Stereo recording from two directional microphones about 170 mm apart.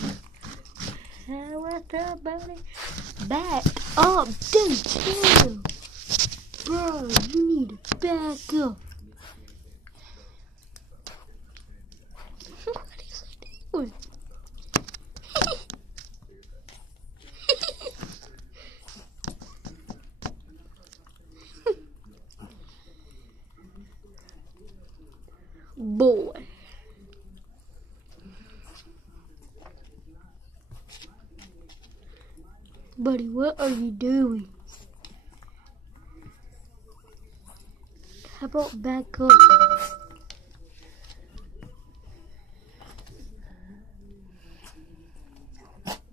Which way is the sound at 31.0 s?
25° left (ahead or behind).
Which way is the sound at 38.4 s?
15° right (ahead or behind).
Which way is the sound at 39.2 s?
30° right (ahead or behind).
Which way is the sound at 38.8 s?
10° right (ahead or behind).